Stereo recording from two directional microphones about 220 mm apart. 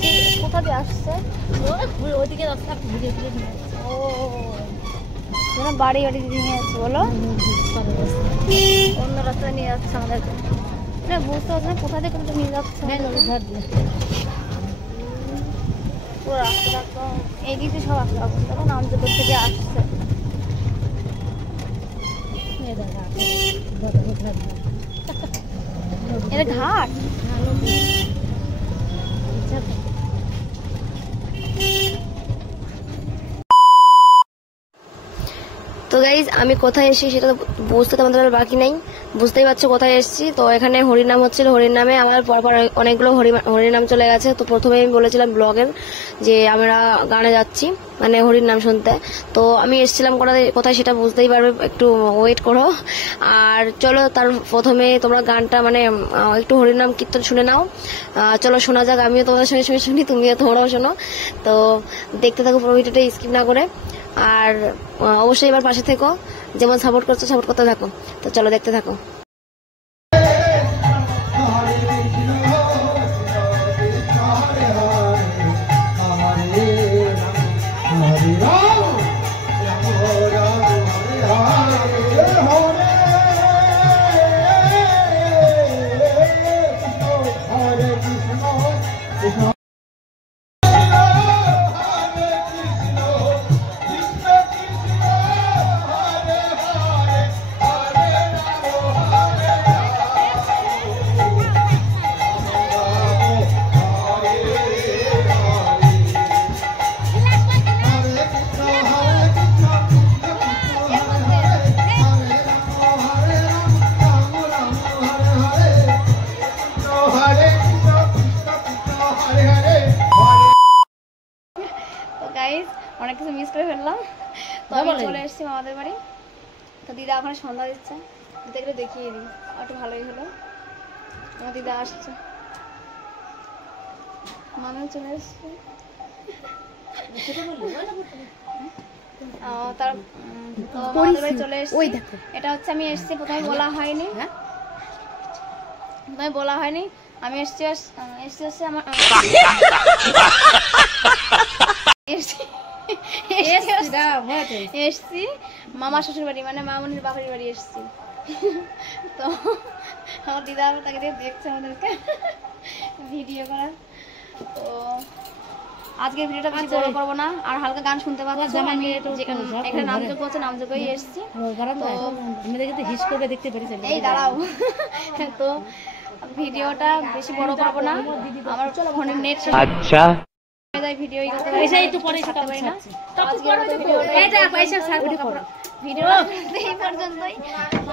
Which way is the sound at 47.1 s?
40° left (ahead or behind).